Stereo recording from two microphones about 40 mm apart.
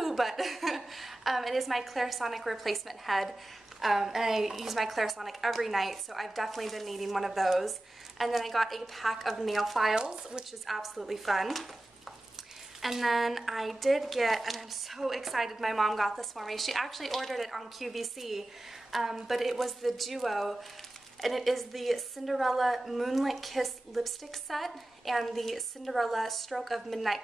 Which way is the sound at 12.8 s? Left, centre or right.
Centre.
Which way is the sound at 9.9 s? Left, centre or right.
Right.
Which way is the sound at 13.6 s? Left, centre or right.
Centre.